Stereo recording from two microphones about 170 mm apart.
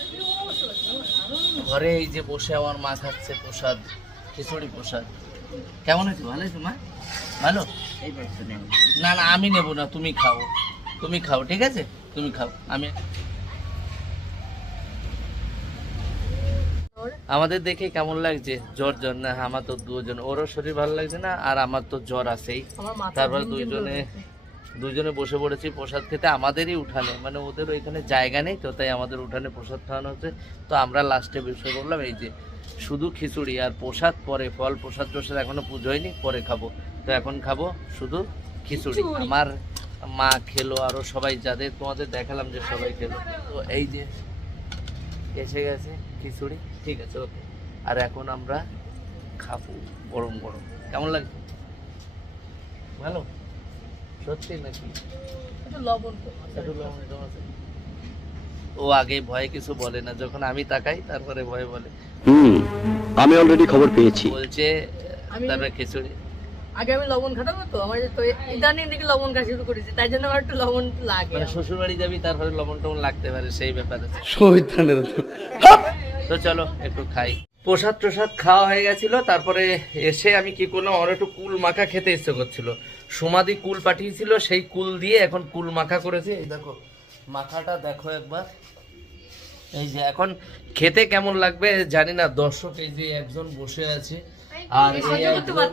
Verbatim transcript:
ঘরে এই যে বসে আমার মা খাচ্ছে প্রসাদ, খিচুড়ি প্রসাদ। কেমন হয়েছে? ভালো হয়েছে মা? ভালো? না না আমি নেব না, তুমি খাও, তুমি খাও, ঠিক আছে তুমি খাও। আমি আমাদের দেখে কেমন লাগছে? জ্বর জ্বর না, আমার তো দুজন, ওরও শরীর ভালো লাগছে না আর আমার তো জ্বর আছেই। তারপরে দুইজনে দুইজনে বসে পড়েছি প্রসাদ খেতে আমাদেরই উঠানে, মানে ওদের ওইখানে জায়গা নেই তো, তাই আমাদের উঠানে প্রসাদ খাওয়ানো হচ্ছে। তো আমরা লাস্টে বিষয় বললাম এই যে শুধু খিচুড়ি আর প্রসাদ পরে, ফল প্রসাদ প্রসাদ এখনো পুজো হয়নি, পরে খাবো। তো এখন খাবো শুধু খিচুড়ি। আমার মা খেলো, আরও সবাই যাদের তোমাদের দেখালাম যে সবাই খেলো। তো এই যে এসে গেছে খিচুড়ি, ঠিক আছে ওকে। আর এখন আমরা খাবো গরম গরম। কেমন লাগছে? ভালো সত্যি নাকি? ও আগে ভয়ে কিছু বলে না, যখন আমি তাকাই তারপরে ভয়ে বলে। হুম আমি অলরেডি খবর পেয়েছি, বলছে তারপরে খিচুড়ি। আগে আমি লবণ খাতাম তো, আমার তো ইদানিং নাকি লবণ খাওয়া শুরু করেছি, তাই জন্য আমার একটু লবণ লাগে। মানে শ্বশুর বাড়ি যাবি তারপরে লবণ টবণ লাগতে পারে, সেই ব্যাপারে। তো চলো একটু খাই। প্রসাদ প্রসাদ খাওয়া হয়ে গেছিল, তারপরে এসে আমি কি করলাম, আমার একটু কুল মাখা খেতে ইচ্ছে করছিল। সুমাদি কুল পাঠিয়েছিল, সেই কুল দিয়ে এখন কুল মাখা করেছে। এই দেখো মাখাটা দেখো একবার, এই যে এখন খেতে কেমন লাগবে জানি না। দর্শক এই যে একজন বসে আছে আর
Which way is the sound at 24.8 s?
10° left (ahead or behind).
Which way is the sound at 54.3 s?
15° right (ahead or behind).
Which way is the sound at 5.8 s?
Centre (ahead or behind).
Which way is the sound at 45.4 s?
15° right (ahead or behind).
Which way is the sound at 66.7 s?
15° left (ahead or behind).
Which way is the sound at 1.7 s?
5° right (ahead or behind).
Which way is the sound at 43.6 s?
15° right (ahead or behind).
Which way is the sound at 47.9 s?
15° right (ahead or behind).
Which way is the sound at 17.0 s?
Centre (ahead or behind).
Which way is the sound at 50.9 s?
10° right (ahead or behind).